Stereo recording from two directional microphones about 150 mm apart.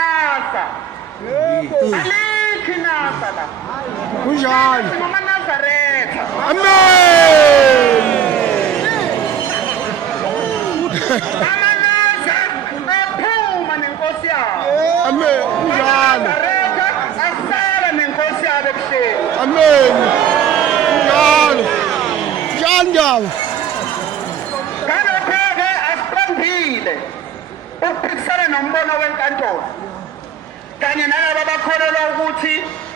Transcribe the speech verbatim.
kunjani amen aphuma nenkosi yakhe amen kunjani asala nenkosi yakhe ebuhleni amen kunjani njani njalo kanti asiqondile ukuphikisana nombono wenkantolo kanye nalabo abakholelwa ukuthi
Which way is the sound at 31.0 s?
10° right (ahead or behind).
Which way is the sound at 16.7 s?
25° left (ahead or behind).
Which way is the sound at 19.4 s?
Centre (ahead or behind).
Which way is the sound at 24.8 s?
10° left (ahead or behind).